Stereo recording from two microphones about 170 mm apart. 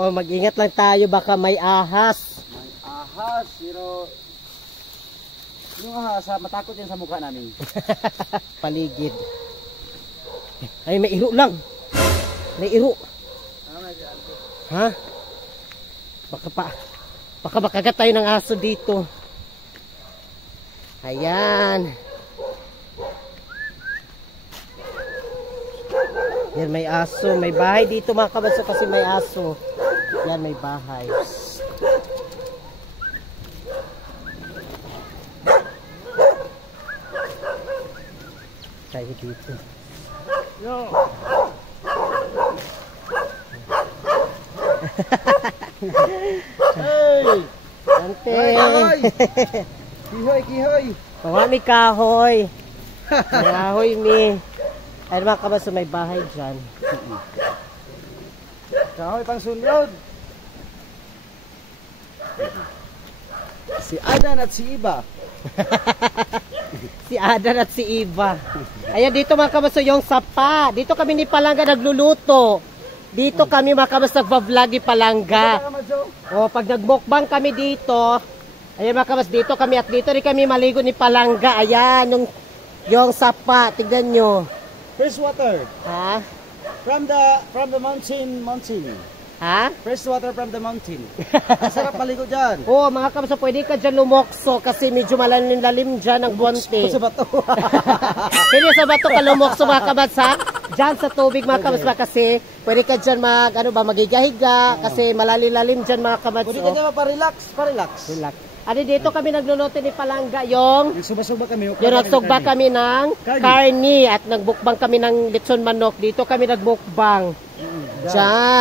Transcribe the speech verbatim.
Oh, mag-ingat lang tayo, baka may ahas. May ahas, pero yung ahas, matakot yan sa mukha namin. Paligid. Ay, may iro lang. May iro. Ha? Baka pa, baka makagat tayo ng aso dito. Ayan. Yan, may aso. May bahay dito mga kabaso kasi may aso. Yan, may bahay. Tayo dito. Yo! Hey! Ante! Kihoy, kihoy! Mga may kahoy. May kahoy mi. Ay mga kabaso, may bahay dyan. Kahoy pang sunyod. Si Adan at si Iba. Si Adan at si Iba. Ayan dito mga kabaso yung sapa. Dito kami ni Palangga nagluluto. Dito kami mga kabaso nagva-vlog ni Palangga. O pag nagmukbang kami dito, ayan mga kabaso, dito kami at dito rin kami maligo ni Palangga. Ayan yung, yung sapa. Tignan nyo. Fresh water. Ha? From the from the mountain, mountain. Ha? Fresh water from the mountain. Masarap maligo dyan. Oo, oh, mga kabaso, pwede ka dyan lumokso kasi medyo malalim-lalim dyan ang buwante. Sa bato. Pwede sa bato ka lumokso mga kabaso. Dyan sa tubig mga kabaso kasi pwede ka dyan mag, ano ba, magiga-higa oh. Kasi malalim-lalim dyan mga kabaso. Pwede ka dyan maparelax, parelax. Relax. Ano dito kami nagluluto ni Palangga yung nagsugba kami, yung nagsugba kami ng karni at nagbukbang kami ng litson manok. Dito kami nagbukbang. Mm-hmm. Diyan.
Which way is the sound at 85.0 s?
50° right (ahead or behind).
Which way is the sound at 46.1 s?
5° right (ahead or behind).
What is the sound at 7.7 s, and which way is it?
Speech, centre (ahead or behind).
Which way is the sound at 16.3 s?
15° left (ahead or behind).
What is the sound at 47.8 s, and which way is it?
Speech, 15° left (ahead or behind).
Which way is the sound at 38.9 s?
15° right (ahead or behind).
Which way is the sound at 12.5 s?
15° left (ahead or behind).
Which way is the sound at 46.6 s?
25° left (ahead or behind).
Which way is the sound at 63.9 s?
10° left (ahead or behind).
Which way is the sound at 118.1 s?
20° right (ahead or behind).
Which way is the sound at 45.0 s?
5° right (ahead or behind).